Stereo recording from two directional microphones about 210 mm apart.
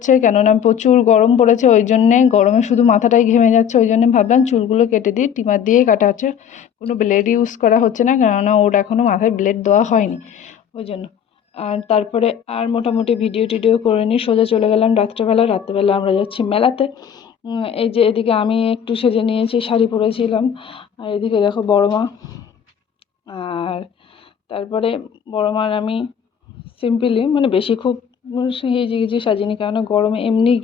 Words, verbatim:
কেননা প্রচুর গরম পড়েছে, ওই জন্যে গরমে শুধু মাথাটাই ঘেমে যাচ্ছে, ওই জন্য ভাবলাম চুলগুলো কেটে দিই। টিমার দিয়েই কাটা হচ্ছে, কোনো ব্লেড ইউজ করা হচ্ছে না, কেননা ওর এখনও মাথায় ব্লেড দেওয়া হয়নি ওই জন্য। আর তারপরে আর মোটামুটি ভিডিও টিডিও করে নিই, সোজা চলে গেলাম রাত্রেবেলা। রাত্রেবেলা আমরা যাচ্ছি মেলাতে। এই যে এদিকে আমি একটু সেজে নিয়েছি, শাড়ি পরেছিলাম, আর এদিকে দেখো বড় মা। আর তারপরে বড় মার আমি সিম্পলি মানে বেশি খুব সেই যে সাজিনি, কেননা গরমে এমনি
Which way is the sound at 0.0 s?
35° left (ahead or behind).